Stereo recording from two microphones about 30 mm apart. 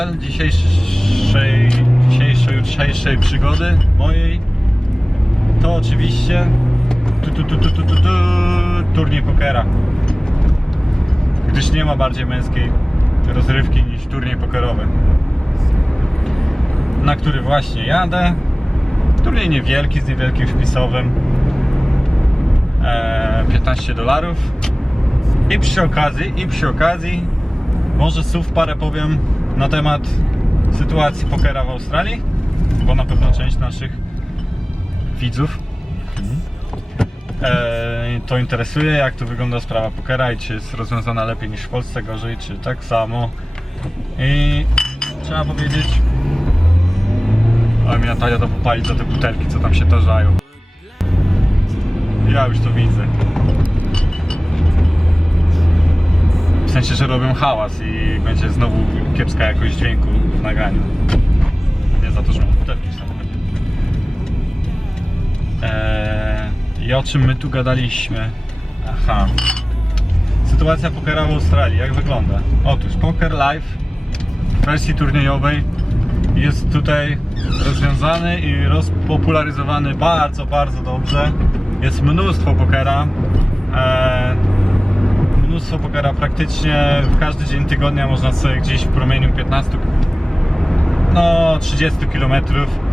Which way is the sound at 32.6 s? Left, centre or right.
Left.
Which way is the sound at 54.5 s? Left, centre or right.
Centre.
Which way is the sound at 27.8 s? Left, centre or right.
Centre.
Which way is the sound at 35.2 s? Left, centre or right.
Centre.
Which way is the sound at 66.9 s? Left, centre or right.
Centre.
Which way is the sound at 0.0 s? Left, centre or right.
Centre.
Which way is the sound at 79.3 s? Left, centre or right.
Centre.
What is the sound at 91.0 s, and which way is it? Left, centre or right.
Speech, centre.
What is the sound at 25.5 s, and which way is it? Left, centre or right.
Speech, centre.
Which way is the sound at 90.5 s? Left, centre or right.
Centre.